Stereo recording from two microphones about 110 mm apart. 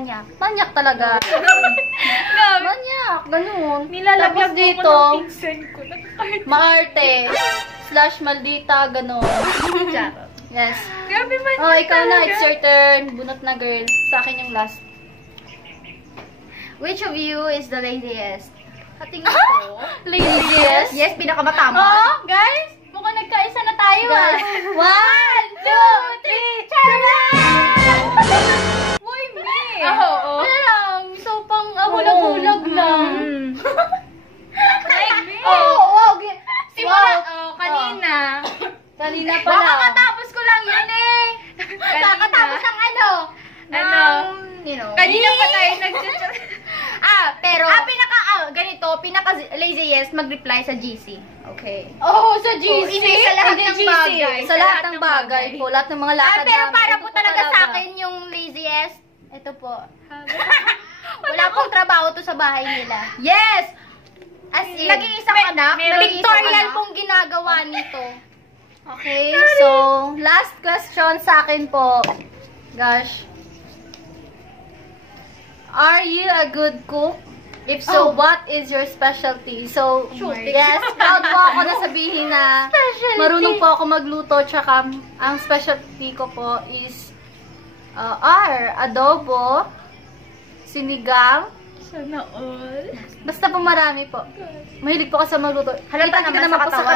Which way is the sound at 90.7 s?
30° right (ahead or behind).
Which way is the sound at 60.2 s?
25° left (ahead or behind).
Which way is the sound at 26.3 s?
35° right (ahead or behind).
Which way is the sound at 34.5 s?
30° left (ahead or behind).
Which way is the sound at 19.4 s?
30° left (ahead or behind).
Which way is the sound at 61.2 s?
25° left (ahead or behind).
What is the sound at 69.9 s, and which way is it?
A woman's voice, 30° right (ahead or behind).